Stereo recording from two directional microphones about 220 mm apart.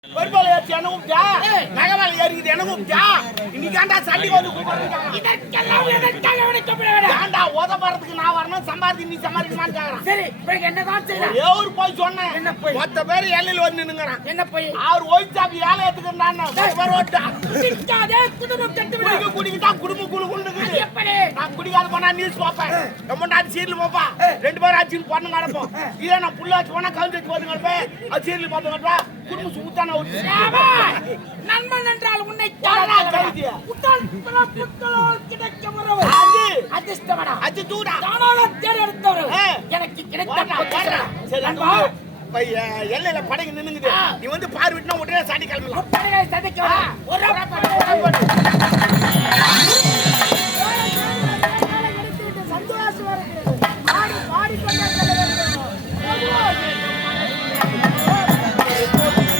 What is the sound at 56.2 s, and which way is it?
Sheep, centre (ahead or behind).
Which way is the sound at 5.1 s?
30° right (ahead or behind).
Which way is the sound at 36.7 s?
15° right (ahead or behind).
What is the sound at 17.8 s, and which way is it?
Speech, 15° right (ahead or behind).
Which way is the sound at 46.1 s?
10° right (ahead or behind).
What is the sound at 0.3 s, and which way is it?
Speech, 25° right (ahead or behind).